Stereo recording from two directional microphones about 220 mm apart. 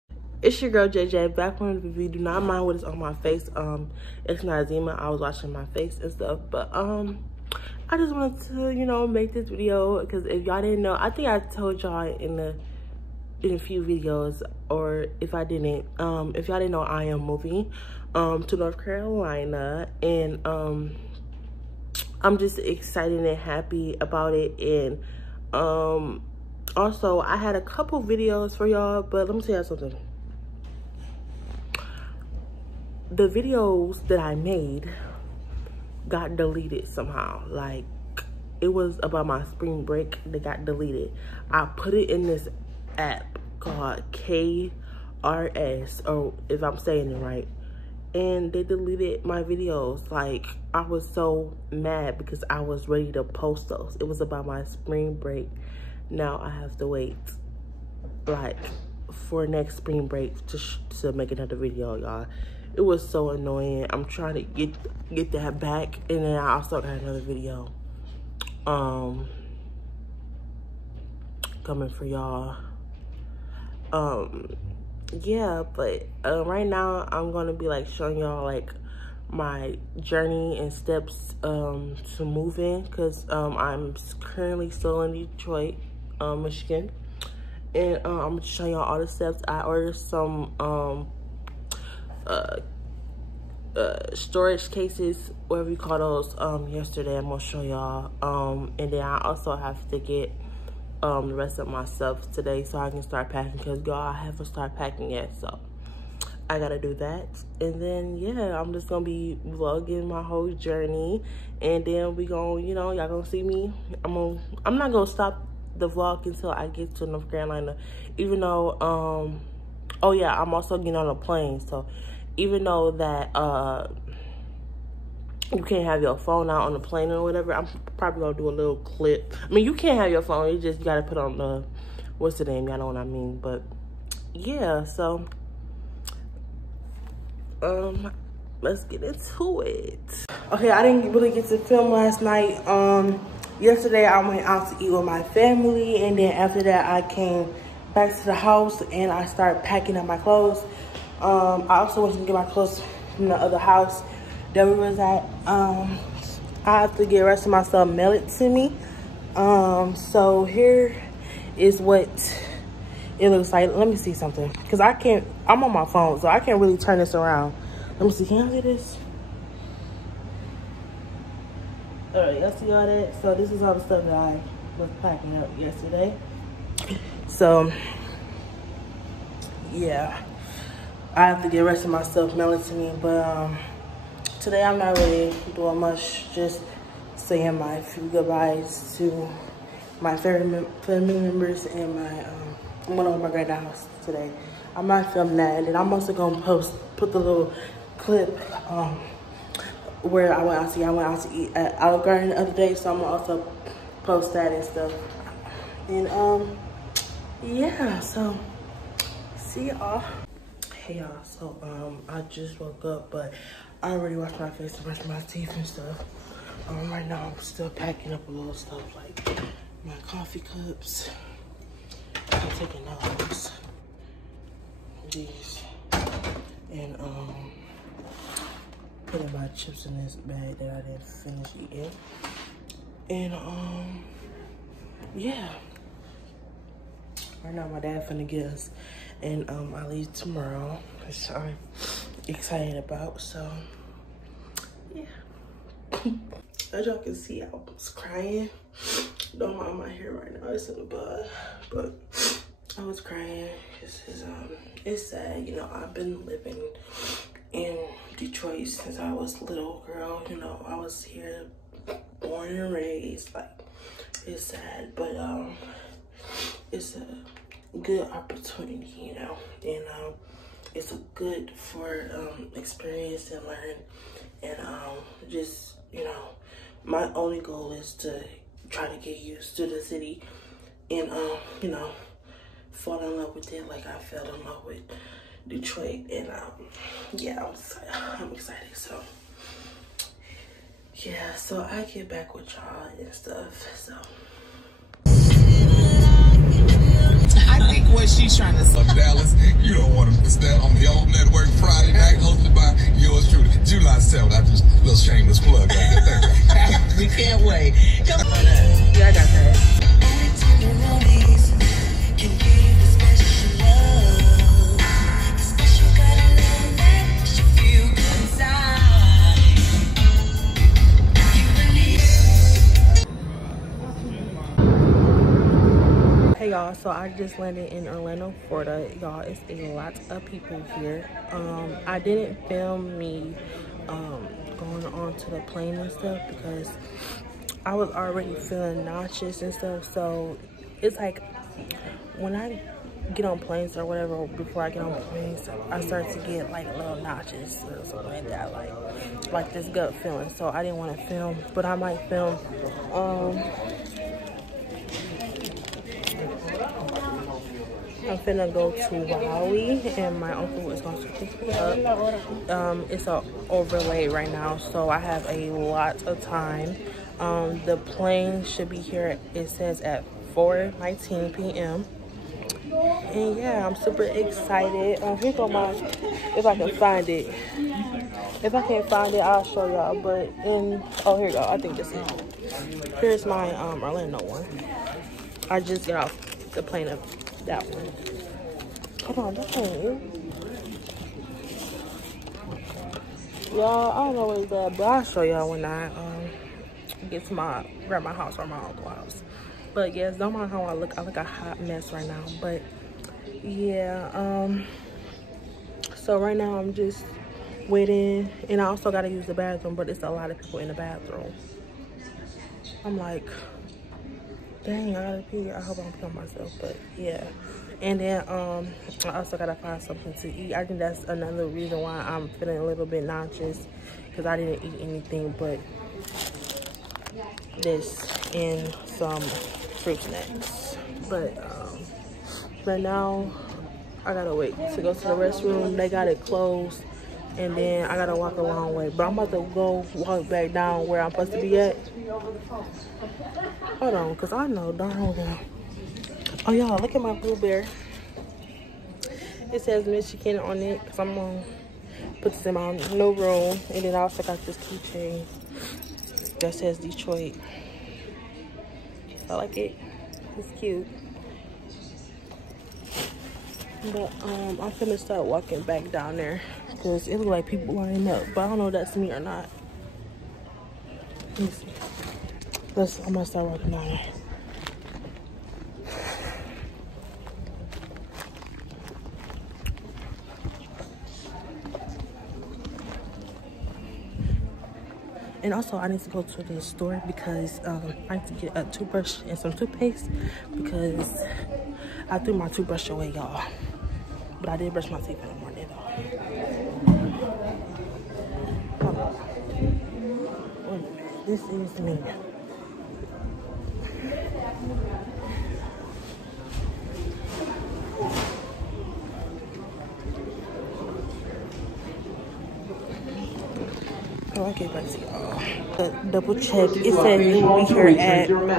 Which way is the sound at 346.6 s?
5° left (ahead or behind).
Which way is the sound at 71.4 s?
10° left (ahead or behind).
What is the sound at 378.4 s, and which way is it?
Speech, 10° left (ahead or behind).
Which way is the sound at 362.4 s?
5° left (ahead or behind).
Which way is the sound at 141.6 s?
10° left (ahead or behind).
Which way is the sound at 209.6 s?
10° left (ahead or behind).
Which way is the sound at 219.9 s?
5° right (ahead or behind).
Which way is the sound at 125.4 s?
10° left (ahead or behind).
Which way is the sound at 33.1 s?
10° left (ahead or behind).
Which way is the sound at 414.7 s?
15° left (ahead or behind).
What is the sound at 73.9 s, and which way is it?
Speech, 10° left (ahead or behind).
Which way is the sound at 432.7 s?
15° left (ahead or behind).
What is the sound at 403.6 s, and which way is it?
Speech, 5° left (ahead or behind).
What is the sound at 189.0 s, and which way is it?
A woman's voice, 10° left (ahead or behind).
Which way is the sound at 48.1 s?
5° left (ahead or behind).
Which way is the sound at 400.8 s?
10° left (ahead or behind).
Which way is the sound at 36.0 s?
10° left (ahead or behind).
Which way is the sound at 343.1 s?
5° left (ahead or behind).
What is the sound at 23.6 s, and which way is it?
Speech, 5° left (ahead or behind).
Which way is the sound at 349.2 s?
10° left (ahead or behind).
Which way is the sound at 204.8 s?
10° left (ahead or behind).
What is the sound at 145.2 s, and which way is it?
A woman's voice, 5° left (ahead or behind).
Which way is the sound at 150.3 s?
10° left (ahead or behind).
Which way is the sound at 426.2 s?
30° left (ahead or behind).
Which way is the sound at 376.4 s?
10° left (ahead or behind).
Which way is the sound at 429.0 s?
5° left (ahead or behind).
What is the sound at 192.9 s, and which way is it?
A man's voice, 5° left (ahead or behind).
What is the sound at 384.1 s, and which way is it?
Speech, 10° right (ahead or behind).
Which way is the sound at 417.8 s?
5° left (ahead or behind).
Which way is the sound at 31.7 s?
5° left (ahead or behind).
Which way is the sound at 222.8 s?
Centre (ahead or behind).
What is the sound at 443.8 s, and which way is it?
A woman's voice, 5° left (ahead or behind).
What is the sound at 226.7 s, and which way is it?
A woman's voice, centre (ahead or behind).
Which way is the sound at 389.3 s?
30° left (ahead or behind).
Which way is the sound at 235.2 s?
5° left (ahead or behind).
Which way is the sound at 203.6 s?
5° left (ahead or behind).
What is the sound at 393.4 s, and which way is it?
Speech, 25° left (ahead or behind).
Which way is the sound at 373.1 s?
Centre (ahead or behind).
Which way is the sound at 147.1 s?
15° left (ahead or behind).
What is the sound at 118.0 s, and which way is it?
Speech, 5° left (ahead or behind).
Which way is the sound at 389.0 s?
10° left (ahead or behind).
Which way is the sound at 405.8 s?
Centre (ahead or behind).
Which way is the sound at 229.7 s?
10° right (ahead or behind).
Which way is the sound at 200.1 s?
5° left (ahead or behind).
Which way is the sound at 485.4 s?
5° left (ahead or behind).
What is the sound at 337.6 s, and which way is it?
A man's voice, 10° left (ahead or behind).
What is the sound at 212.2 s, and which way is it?
A woman's voice, 5° left (ahead or behind).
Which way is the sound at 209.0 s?
15° left (ahead or behind).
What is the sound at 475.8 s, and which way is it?
Snort, 15° left (ahead or behind).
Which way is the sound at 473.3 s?
30° left (ahead or behind).